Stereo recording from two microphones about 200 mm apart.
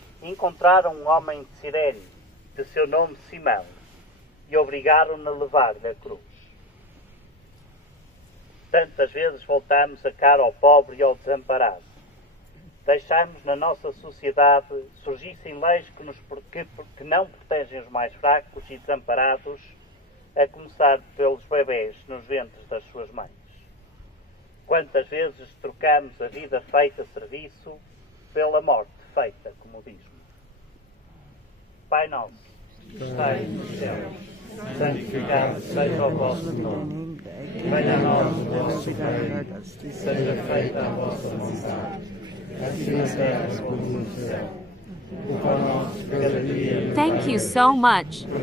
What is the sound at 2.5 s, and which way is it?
A man's voice, 55° left (ahead or behind).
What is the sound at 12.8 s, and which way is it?
A man's voice, 35° left (ahead or behind).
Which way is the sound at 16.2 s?
40° left (ahead or behind).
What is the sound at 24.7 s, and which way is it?
A man's voice, 50° left (ahead or behind).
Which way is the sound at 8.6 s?
45° left (ahead or behind).